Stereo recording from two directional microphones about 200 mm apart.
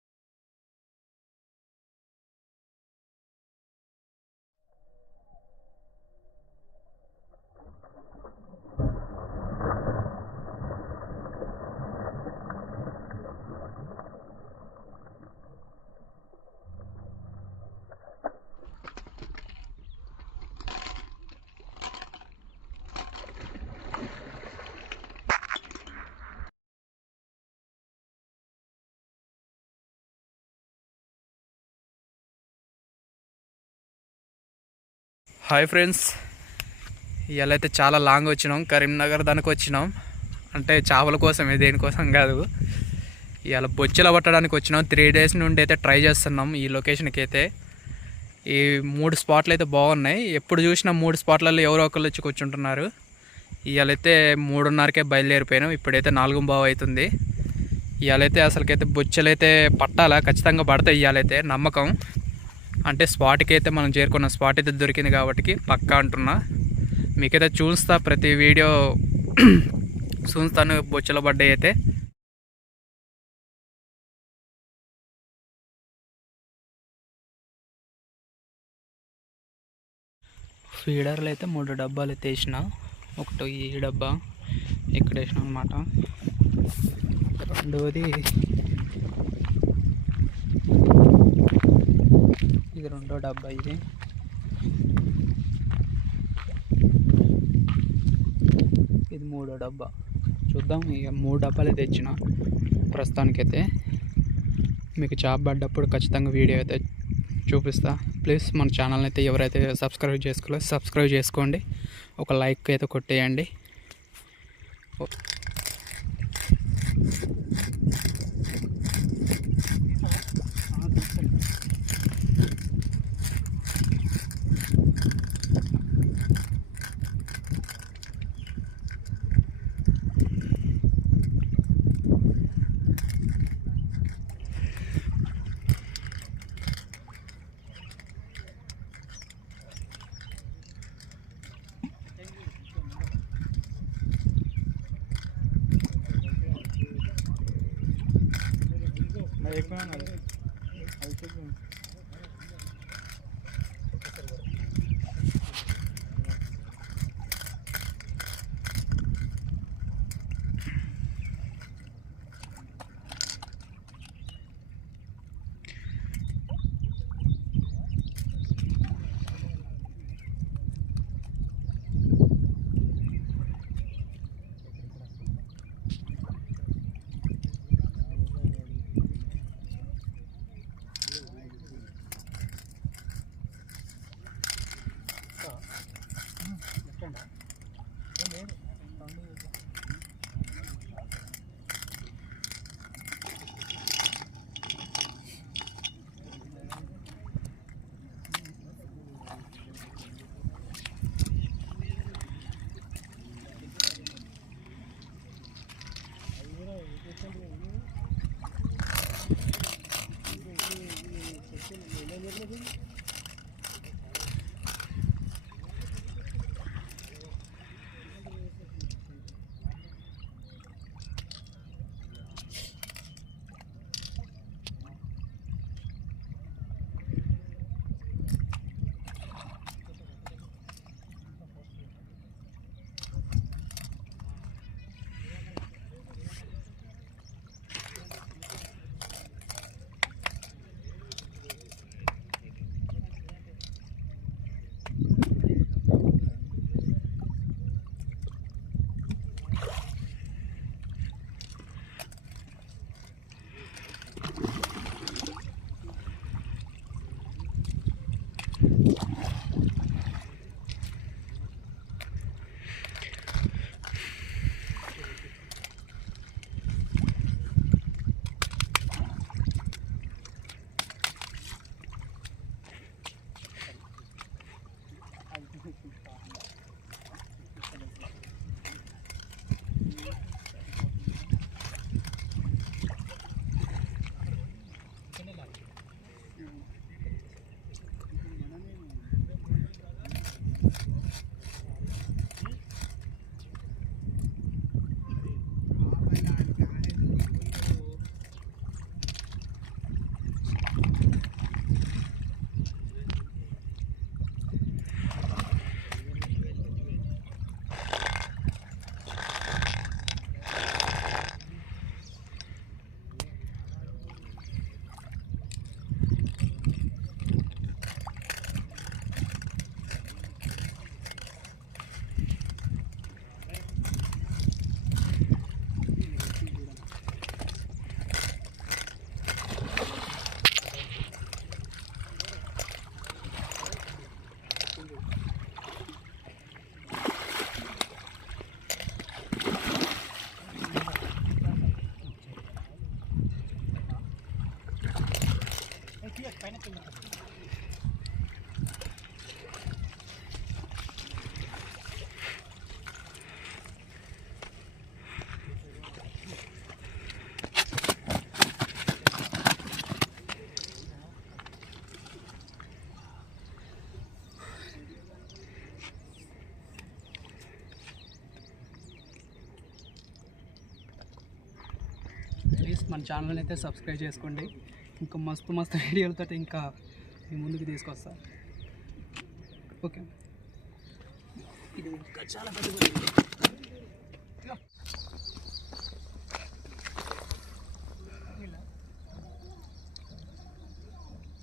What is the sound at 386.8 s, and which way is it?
Walk, 5° right (ahead or behind).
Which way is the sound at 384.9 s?
5° right (ahead or behind).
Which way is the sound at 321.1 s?
35° left (ahead or behind).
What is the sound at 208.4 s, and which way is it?
Boat, 10° left (ahead or behind).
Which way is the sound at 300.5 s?
45° right (ahead or behind).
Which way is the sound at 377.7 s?
15° right (ahead or behind).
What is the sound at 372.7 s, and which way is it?
Speech, centre (ahead or behind).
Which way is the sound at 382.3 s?
15° left (ahead or behind).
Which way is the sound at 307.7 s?
Centre (ahead or behind).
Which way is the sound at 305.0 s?
10° right (ahead or behind).